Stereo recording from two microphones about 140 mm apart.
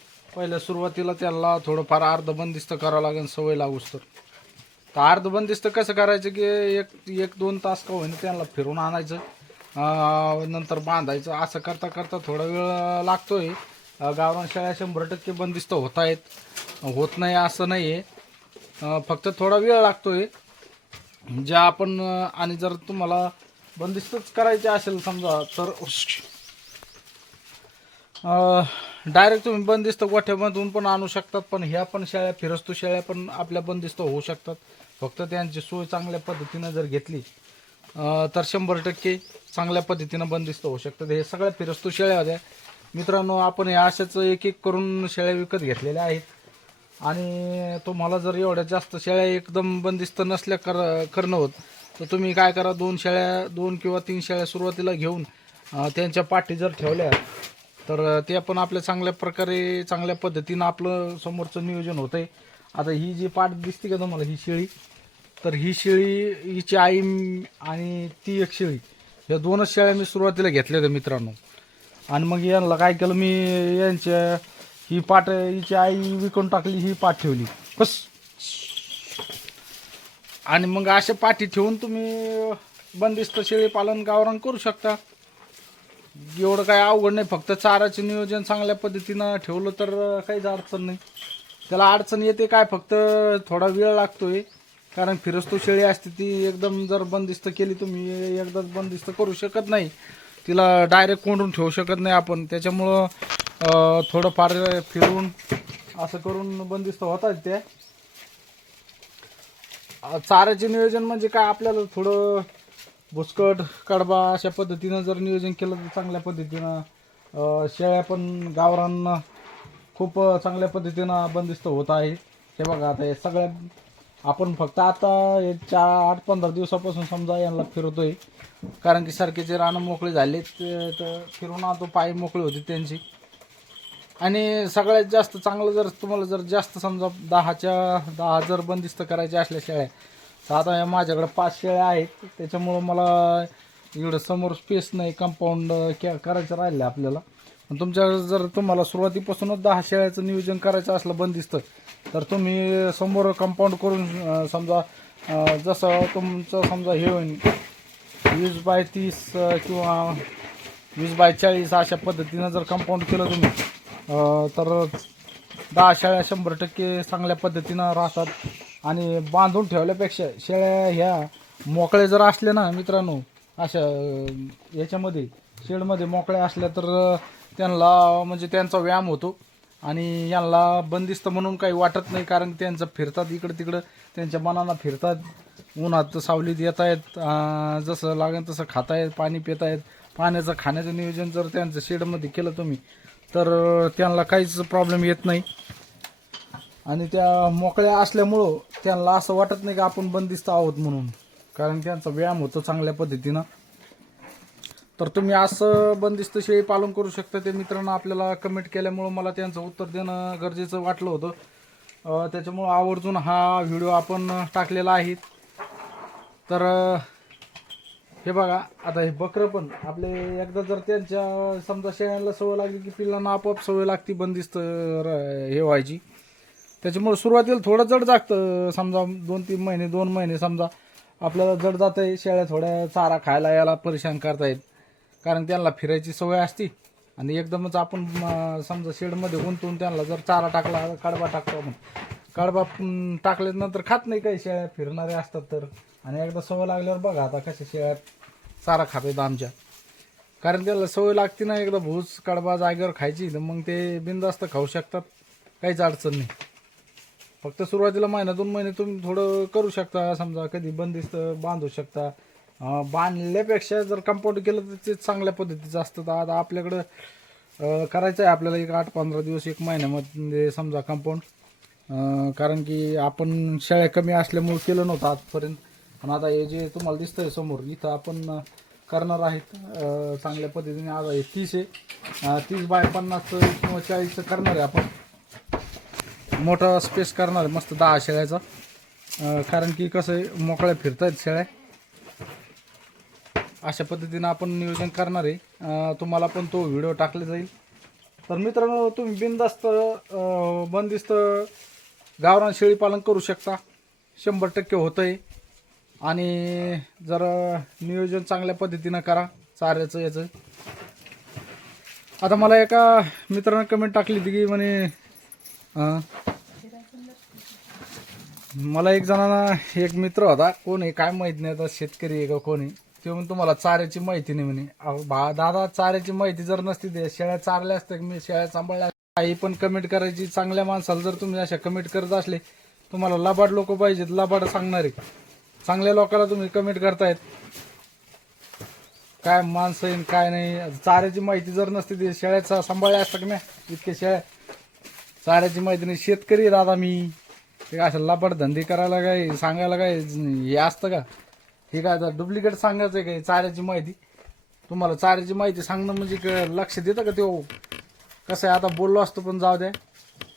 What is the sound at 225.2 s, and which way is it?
Speech, 10° right (ahead or behind).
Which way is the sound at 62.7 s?
10° left (ahead or behind).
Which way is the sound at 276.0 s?
40° right (ahead or behind).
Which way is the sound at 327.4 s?
25° left (ahead or behind).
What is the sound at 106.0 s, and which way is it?
Speech, 15° right (ahead or behind).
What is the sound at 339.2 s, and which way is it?
Speech, 10° right (ahead or behind).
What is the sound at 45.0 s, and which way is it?
Speech, 10° left (ahead or behind).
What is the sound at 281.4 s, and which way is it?
Speech, 35° right (ahead or behind).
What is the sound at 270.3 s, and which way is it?
Speech, 10° right (ahead or behind).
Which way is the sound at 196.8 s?
25° right (ahead or behind).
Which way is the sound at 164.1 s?
20° right (ahead or behind).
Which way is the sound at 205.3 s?
35° right (ahead or behind).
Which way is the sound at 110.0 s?
15° right (ahead or behind).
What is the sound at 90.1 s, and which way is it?
Speech, 5° left (ahead or behind).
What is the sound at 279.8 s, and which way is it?
Speech, 20° right (ahead or behind).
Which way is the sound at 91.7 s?
20° left (ahead or behind).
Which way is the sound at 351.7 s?
20° left (ahead or behind).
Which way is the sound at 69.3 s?
30° left (ahead or behind).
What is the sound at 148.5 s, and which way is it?
Speech, 15° right (ahead or behind).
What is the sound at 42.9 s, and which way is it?
Speech, 25° left (ahead or behind).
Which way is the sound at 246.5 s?
45° left (ahead or behind).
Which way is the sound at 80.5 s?
Centre (ahead or behind).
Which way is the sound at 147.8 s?
5° left (ahead or behind).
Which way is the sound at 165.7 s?
15° right (ahead or behind).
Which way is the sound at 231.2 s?
20° right (ahead or behind).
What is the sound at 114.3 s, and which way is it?
Speech, 45° left (ahead or behind).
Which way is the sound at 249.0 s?
10° right (ahead or behind).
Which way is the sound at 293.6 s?
5° right (ahead or behind).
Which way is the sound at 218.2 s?
15° left (ahead or behind).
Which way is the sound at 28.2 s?
20° left (ahead or behind).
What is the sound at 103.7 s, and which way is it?
Speech, 5° right (ahead or behind).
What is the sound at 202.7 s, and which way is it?
Speech, 20° right (ahead or behind).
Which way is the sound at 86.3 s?
10° left (ahead or behind).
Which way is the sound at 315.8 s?
25° right (ahead or behind).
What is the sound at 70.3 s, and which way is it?
Speech, centre (ahead or behind).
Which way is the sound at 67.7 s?
5° left (ahead or behind).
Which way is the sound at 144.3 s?
35° left (ahead or behind).